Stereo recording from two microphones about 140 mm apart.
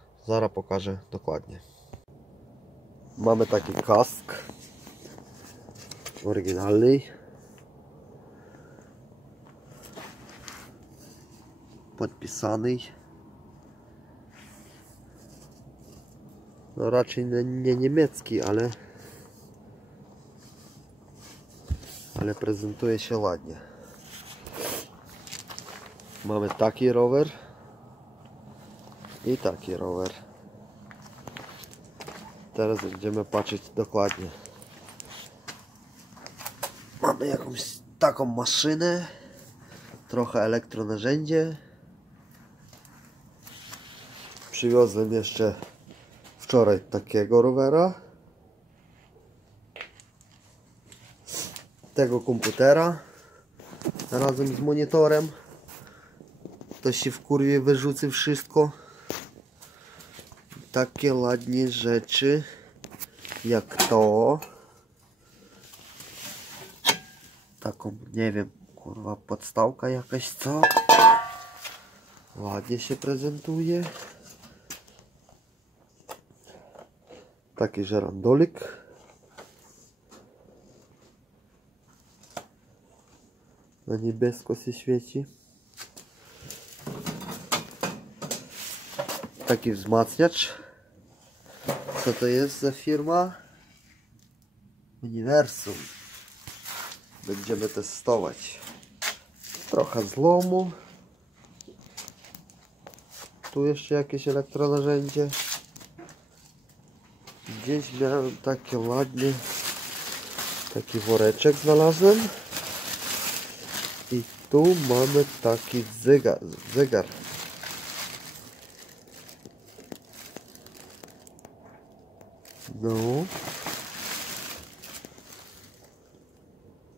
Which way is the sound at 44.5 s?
20° right (ahead or behind).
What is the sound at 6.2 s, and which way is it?
Speech, 5° right (ahead or behind).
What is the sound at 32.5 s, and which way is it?
Speech, 15° right (ahead or behind).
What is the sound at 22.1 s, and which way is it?
Speech, 5° right (ahead or behind).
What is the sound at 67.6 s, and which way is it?
Speech, 10° right (ahead or behind).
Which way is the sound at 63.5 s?
15° right (ahead or behind).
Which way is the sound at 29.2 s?
Centre (ahead or behind).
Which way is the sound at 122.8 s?
5° right (ahead or behind).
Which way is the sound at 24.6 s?
10° right (ahead or behind).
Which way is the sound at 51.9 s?
20° right (ahead or behind).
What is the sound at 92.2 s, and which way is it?
Speech, centre (ahead or behind).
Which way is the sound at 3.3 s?
10° right (ahead or behind).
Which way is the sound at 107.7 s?
15° right (ahead or behind).